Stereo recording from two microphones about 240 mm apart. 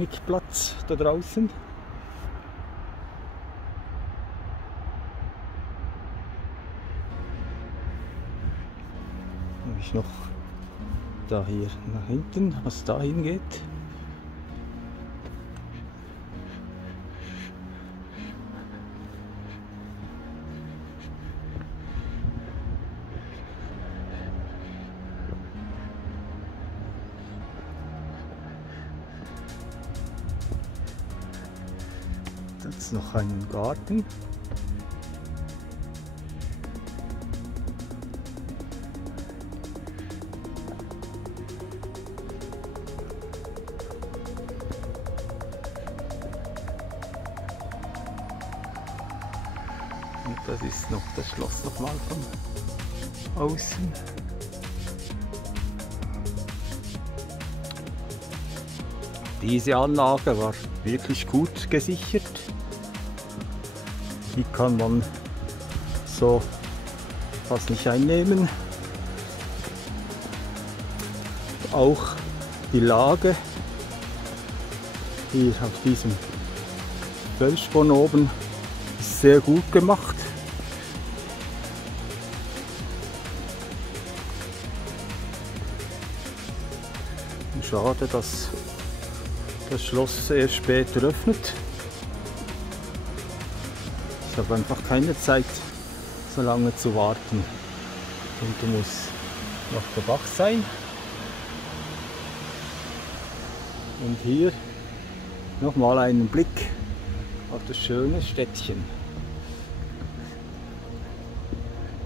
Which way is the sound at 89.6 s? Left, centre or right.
Centre.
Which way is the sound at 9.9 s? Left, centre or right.
Left.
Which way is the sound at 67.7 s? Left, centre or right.
Centre.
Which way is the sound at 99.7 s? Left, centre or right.
Centre.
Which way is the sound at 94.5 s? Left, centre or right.
Centre.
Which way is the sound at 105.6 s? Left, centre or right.
Centre.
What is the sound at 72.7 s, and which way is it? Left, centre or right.
Speech, centre.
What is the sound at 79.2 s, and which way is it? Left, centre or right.
Speech, centre.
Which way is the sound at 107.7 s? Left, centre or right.
Centre.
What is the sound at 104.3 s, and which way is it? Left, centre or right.
Speech, left.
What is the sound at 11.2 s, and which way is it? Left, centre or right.
Speech, left.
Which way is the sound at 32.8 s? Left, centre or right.
Centre.